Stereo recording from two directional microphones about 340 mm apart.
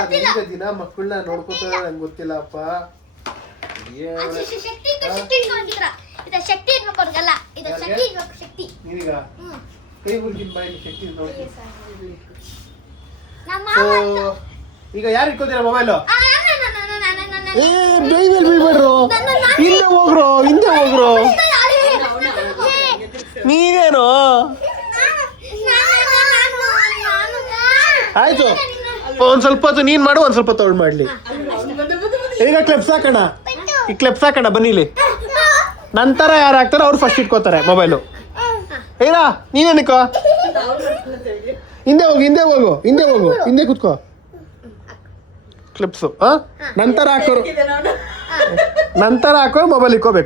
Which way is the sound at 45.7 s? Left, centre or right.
Centre.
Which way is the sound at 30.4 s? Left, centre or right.
Centre.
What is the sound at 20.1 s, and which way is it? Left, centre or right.
Speech, centre.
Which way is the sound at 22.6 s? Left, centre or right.
Left.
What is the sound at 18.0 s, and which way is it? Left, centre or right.
Music, centre.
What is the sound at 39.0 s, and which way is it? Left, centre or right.
Speech, centre.